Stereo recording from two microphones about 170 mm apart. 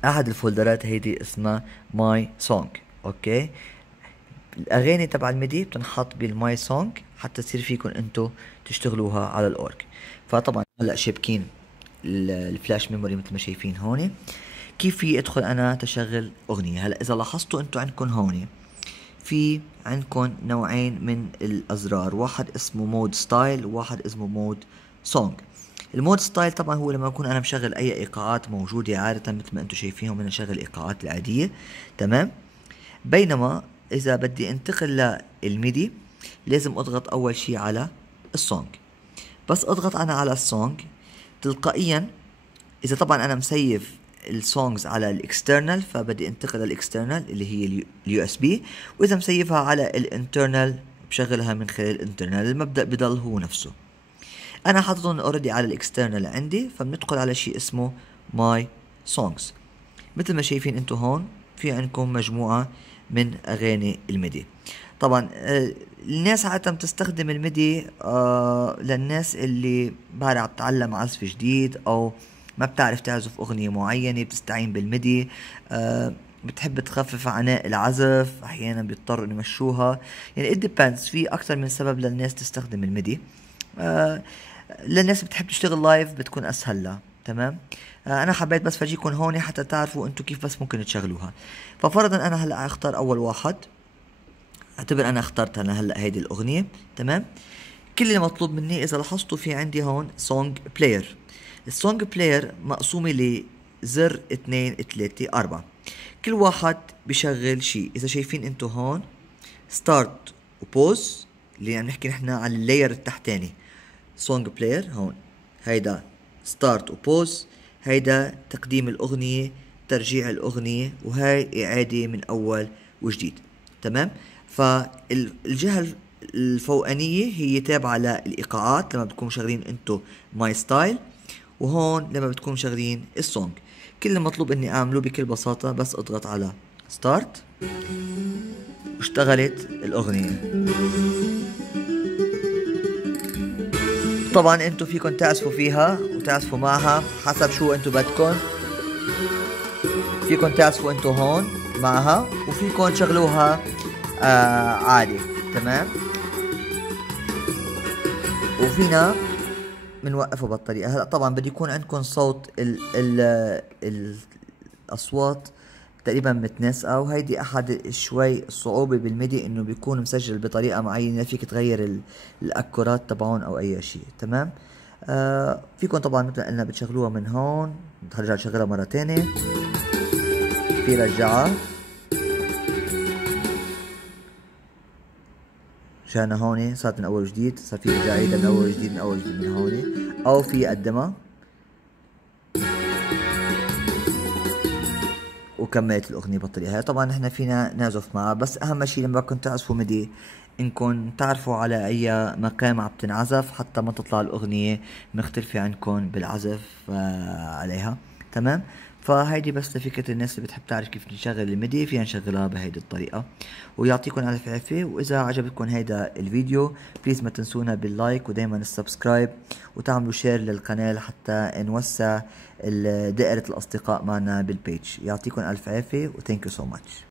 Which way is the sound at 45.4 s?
Centre (ahead or behind).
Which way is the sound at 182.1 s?
65° left (ahead or behind).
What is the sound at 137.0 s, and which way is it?
Speech, centre (ahead or behind).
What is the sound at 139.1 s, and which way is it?
Speech, centre (ahead or behind).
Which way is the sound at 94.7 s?
Centre (ahead or behind).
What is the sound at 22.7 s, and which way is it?
A man's voice, 5° right (ahead or behind).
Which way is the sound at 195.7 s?
20° right (ahead or behind).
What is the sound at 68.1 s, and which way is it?
Speech, centre (ahead or behind).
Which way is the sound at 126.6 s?
Centre (ahead or behind).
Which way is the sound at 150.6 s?
5° right (ahead or behind).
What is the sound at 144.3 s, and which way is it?
Speech, 5° left (ahead or behind).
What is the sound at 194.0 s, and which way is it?
Music, 65° left (ahead or behind).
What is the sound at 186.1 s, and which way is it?
Speech, 15° right (ahead or behind).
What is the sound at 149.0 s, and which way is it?
Music, 25° right (ahead or behind).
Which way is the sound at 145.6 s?
15° left (ahead or behind).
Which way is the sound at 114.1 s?
Centre (ahead or behind).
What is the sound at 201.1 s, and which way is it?
Speech, centre (ahead or behind).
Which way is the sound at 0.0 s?
15° left (ahead or behind).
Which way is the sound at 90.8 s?
5° left (ahead or behind).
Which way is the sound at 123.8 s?
Centre (ahead or behind).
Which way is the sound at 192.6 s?
70° right (ahead or behind).